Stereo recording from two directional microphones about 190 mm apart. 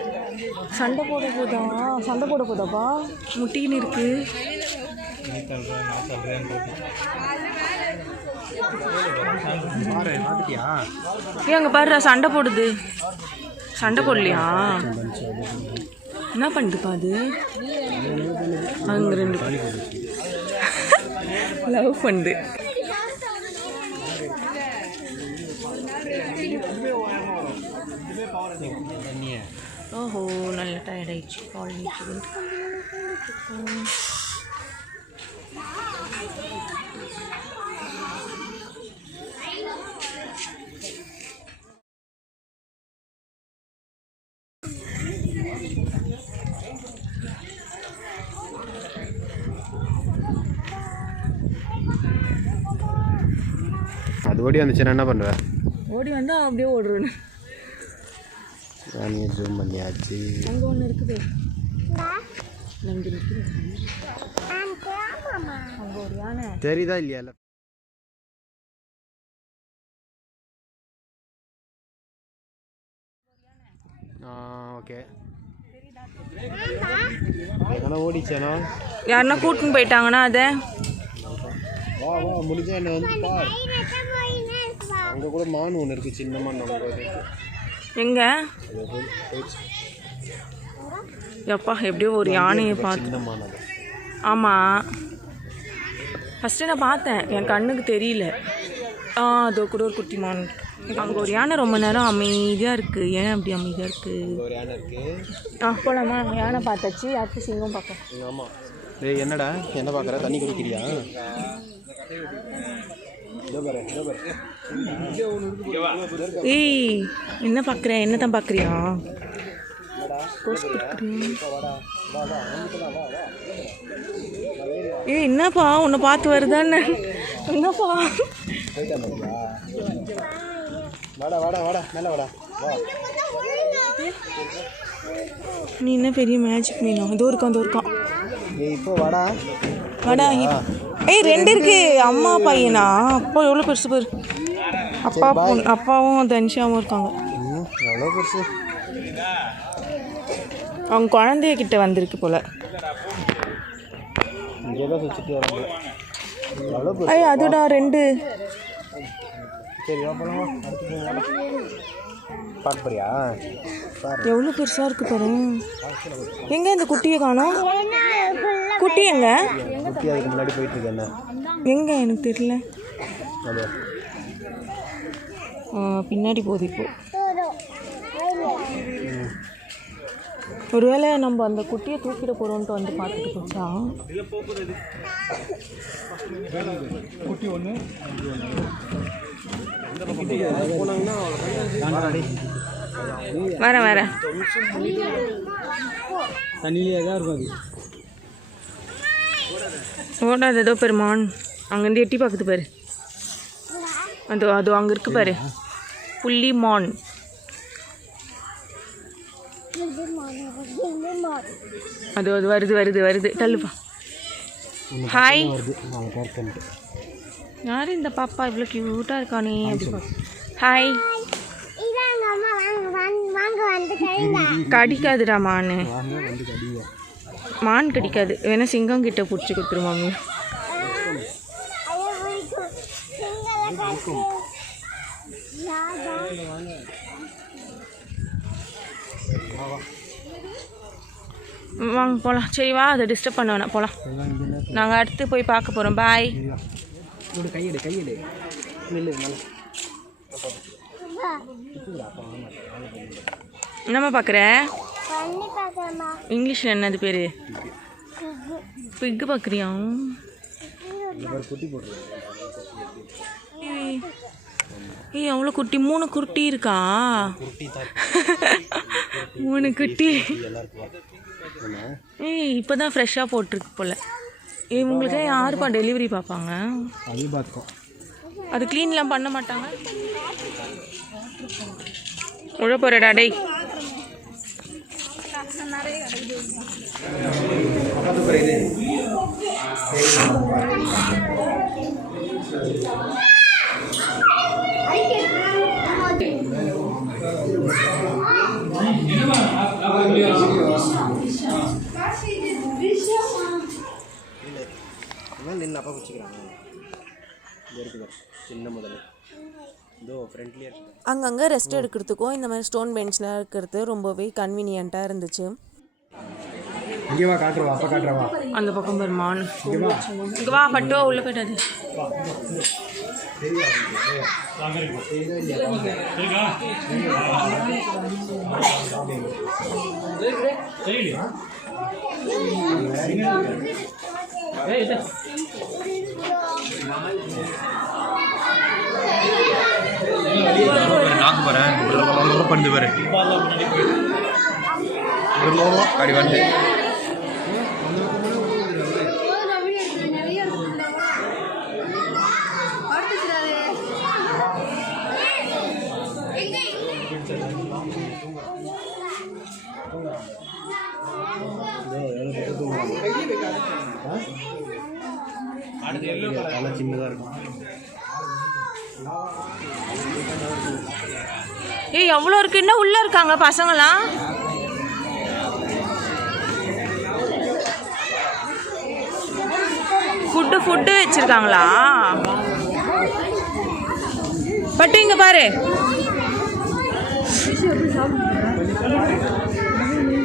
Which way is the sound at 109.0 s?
20° left (ahead or behind).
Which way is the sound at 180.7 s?
5° right (ahead or behind).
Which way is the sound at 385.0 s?
10° right (ahead or behind).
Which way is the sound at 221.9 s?
15° left (ahead or behind).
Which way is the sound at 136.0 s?
10° left (ahead or behind).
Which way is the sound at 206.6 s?
5° left (ahead or behind).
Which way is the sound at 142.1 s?
10° right (ahead or behind).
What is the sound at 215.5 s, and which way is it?
Speech, 35° left (ahead or behind).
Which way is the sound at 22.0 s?
Centre (ahead or behind).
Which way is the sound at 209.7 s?
65° left (ahead or behind).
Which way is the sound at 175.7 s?
5° right (ahead or behind).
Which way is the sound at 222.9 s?
10° left (ahead or behind).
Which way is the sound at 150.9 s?
10° right (ahead or behind).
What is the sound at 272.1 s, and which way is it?
A woman's voice, 5° left (ahead or behind).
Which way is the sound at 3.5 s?
5° right (ahead or behind).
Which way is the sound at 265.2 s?
5° right (ahead or behind).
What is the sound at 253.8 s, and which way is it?
A woman's voice, 5° right (ahead or behind).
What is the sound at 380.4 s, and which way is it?
Speech, 5° left (ahead or behind).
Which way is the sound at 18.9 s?
Centre (ahead or behind).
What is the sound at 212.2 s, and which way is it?
Speech, 5° left (ahead or behind).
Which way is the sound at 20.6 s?
Centre (ahead or behind).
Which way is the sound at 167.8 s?
60° left (ahead or behind).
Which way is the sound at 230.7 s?
15° left (ahead or behind).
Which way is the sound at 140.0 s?
Centre (ahead or behind).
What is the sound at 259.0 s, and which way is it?
A woman's voice, 10° left (ahead or behind).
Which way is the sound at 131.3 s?
25° left (ahead or behind).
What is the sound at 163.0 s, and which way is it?
Speech, 25° left (ahead or behind).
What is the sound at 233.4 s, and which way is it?
Children playing, 25° left (ahead or behind).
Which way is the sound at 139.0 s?
30° left (ahead or behind).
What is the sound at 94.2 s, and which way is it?
A woman's voice, 5° left (ahead or behind).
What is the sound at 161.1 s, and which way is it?
Wild animals, 45° left (ahead or behind).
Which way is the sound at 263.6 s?
45° right (ahead or behind).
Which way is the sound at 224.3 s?
20° left (ahead or behind).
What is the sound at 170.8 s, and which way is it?
Speech, 20° left (ahead or behind).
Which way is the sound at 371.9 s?
Centre (ahead or behind).